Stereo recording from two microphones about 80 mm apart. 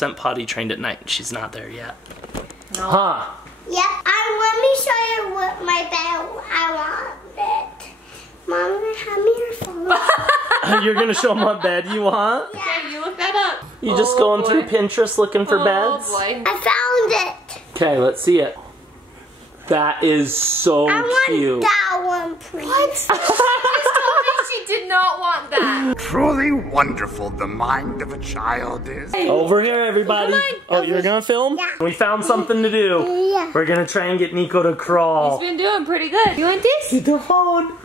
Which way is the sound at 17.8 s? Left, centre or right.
Right.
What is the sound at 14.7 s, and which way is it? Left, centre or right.
Speech, right.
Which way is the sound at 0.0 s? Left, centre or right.
Centre.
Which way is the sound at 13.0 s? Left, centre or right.
Centre.